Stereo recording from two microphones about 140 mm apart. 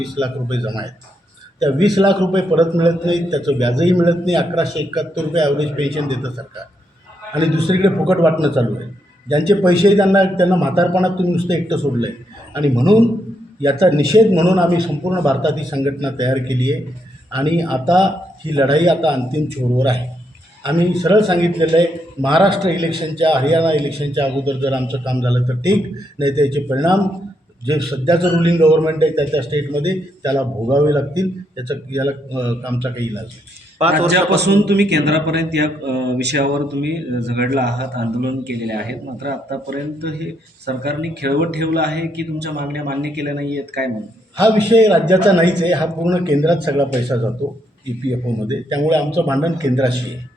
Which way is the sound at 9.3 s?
30° right (ahead or behind).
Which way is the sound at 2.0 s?
35° right (ahead or behind).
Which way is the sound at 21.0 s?
35° right (ahead or behind).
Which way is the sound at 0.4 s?
30° right (ahead or behind).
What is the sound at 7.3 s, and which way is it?
A man's voice, 35° right (ahead or behind).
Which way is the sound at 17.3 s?
35° right (ahead or behind).